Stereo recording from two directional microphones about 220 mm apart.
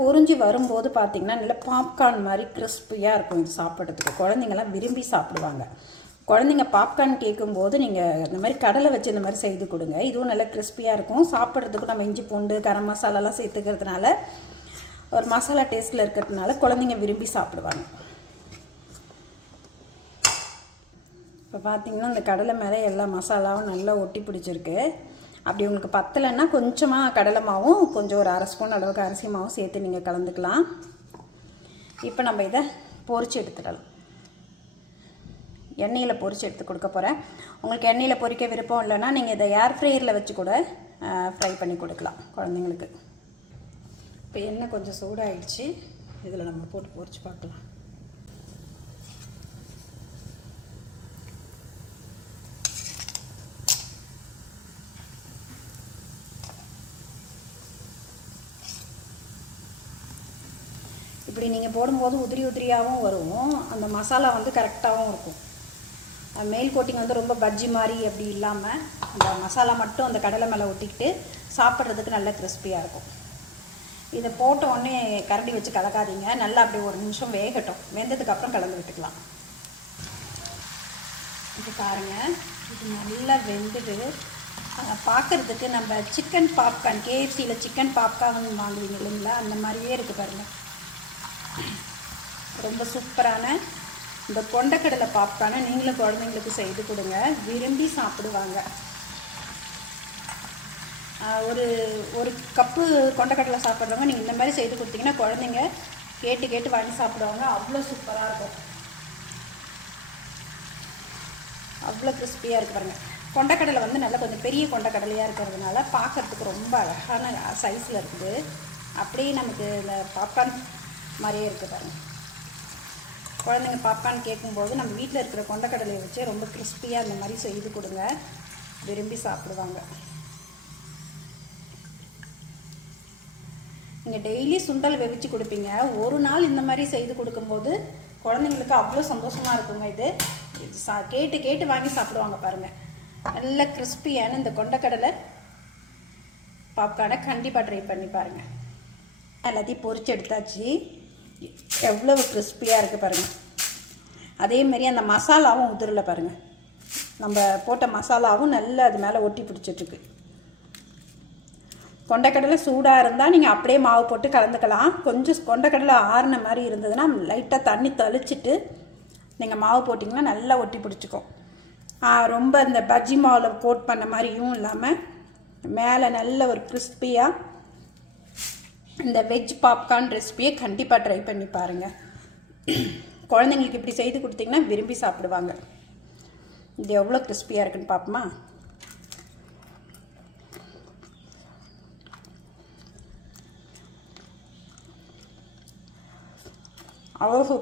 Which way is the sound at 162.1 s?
25° left (ahead or behind).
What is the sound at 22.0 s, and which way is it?
Speech, 20° left (ahead or behind).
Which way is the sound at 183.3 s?
25° left (ahead or behind).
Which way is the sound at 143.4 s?
35° left (ahead or behind).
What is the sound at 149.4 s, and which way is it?
A woman's voice, 25° left (ahead or behind).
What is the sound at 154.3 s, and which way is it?
A woman's voice, 30° left (ahead or behind).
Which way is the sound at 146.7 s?
35° left (ahead or behind).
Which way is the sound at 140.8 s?
35° left (ahead or behind).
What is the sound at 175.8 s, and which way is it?
A woman's voice, 30° left (ahead or behind).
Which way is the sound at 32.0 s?
20° left (ahead or behind).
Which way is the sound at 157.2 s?
25° left (ahead or behind).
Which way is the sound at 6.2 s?
20° left (ahead or behind).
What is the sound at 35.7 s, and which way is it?
Speech, 15° left (ahead or behind).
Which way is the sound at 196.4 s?
20° left (ahead or behind).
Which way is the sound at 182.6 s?
25° left (ahead or behind).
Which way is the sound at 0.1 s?
20° left (ahead or behind).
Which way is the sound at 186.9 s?
25° left (ahead or behind).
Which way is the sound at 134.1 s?
35° left (ahead or behind).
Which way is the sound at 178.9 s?
25° left (ahead or behind).